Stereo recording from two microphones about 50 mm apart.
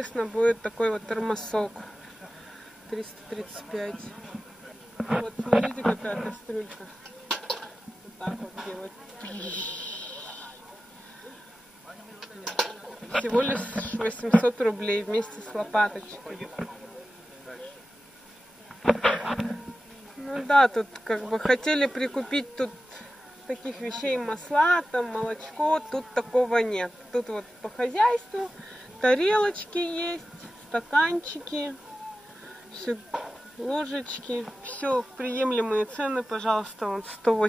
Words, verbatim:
Конечно, будет такой вот термосок. триста тридцать пять. Вот, смотрите, какая кастрюлька. Вот так вот делать. Всего лишь восемьсот рублей вместе с лопаточкой. Ну да, тут как бы хотели прикупить тут таких вещей, масла, там молочко, тут такого нет. Тут вот по хозяйству тарелочки есть, стаканчики, все, ложечки, все приемлемые цены, пожалуйста, вот сто восемьдесят.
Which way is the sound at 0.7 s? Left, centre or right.
Left.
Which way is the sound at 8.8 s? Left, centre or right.
Left.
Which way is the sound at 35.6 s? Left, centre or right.
Left.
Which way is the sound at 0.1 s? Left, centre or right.
Centre.